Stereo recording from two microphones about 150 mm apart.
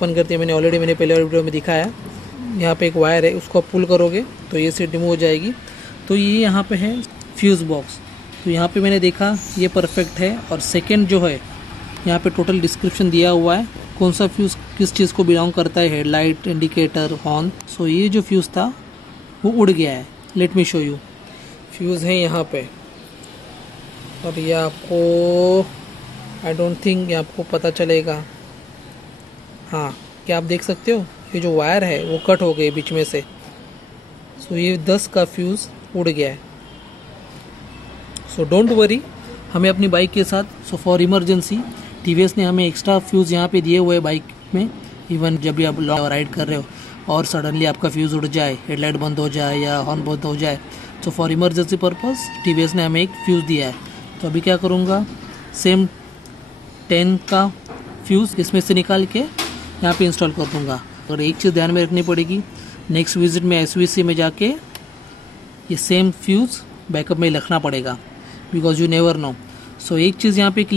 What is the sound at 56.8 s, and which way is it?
A man's voice, 15° left (ahead or behind).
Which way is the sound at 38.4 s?
15° left (ahead or behind).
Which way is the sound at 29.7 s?
20° left (ahead or behind).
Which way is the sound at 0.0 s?
20° left (ahead or behind).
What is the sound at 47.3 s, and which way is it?
A man's voice, 20° left (ahead or behind).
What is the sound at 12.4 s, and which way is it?
Speech, 15° left (ahead or behind).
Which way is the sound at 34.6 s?
15° left (ahead or behind).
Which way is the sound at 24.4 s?
20° left (ahead or behind).